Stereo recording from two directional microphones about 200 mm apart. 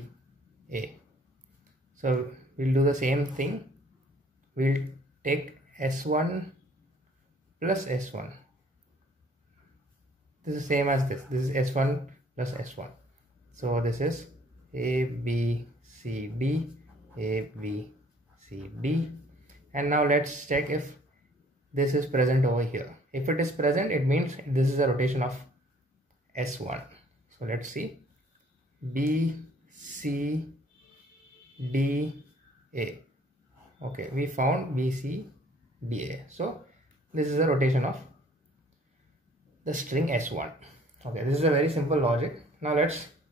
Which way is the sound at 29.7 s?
40° right (ahead or behind).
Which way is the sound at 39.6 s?
40° right (ahead or behind).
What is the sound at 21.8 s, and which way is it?
Speech, 40° right (ahead or behind).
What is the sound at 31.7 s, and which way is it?
Speech, 40° right (ahead or behind).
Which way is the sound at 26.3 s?
35° right (ahead or behind).